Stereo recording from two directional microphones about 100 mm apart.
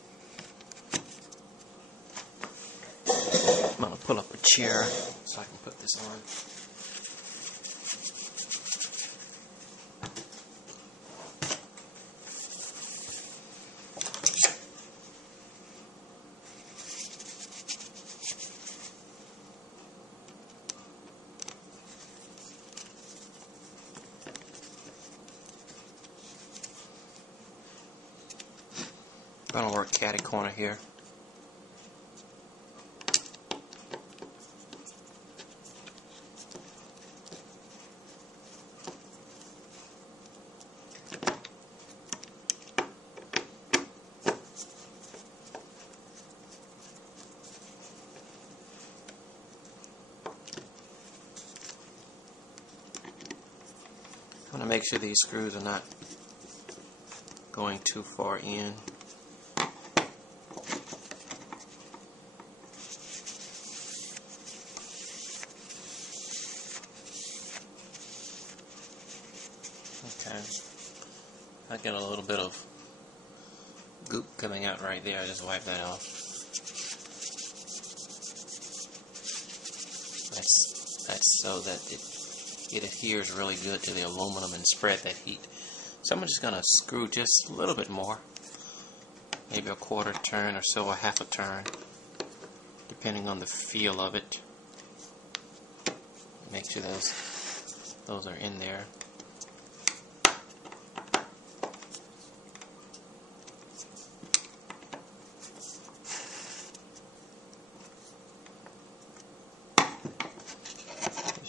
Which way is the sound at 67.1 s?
5° left (ahead or behind).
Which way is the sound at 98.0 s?
25° left (ahead or behind).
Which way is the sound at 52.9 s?
Centre (ahead or behind).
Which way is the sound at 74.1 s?
25° left (ahead or behind).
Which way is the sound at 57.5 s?
25° left (ahead or behind).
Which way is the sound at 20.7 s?
Centre (ahead or behind).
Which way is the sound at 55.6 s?
35° left (ahead or behind).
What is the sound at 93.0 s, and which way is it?
Speech, 25° left (ahead or behind).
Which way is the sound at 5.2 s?
25° left (ahead or behind).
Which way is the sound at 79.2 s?
5° left (ahead or behind).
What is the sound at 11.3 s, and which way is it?
Camera, 5° left (ahead or behind).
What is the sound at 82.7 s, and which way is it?
Speech, 30° left (ahead or behind).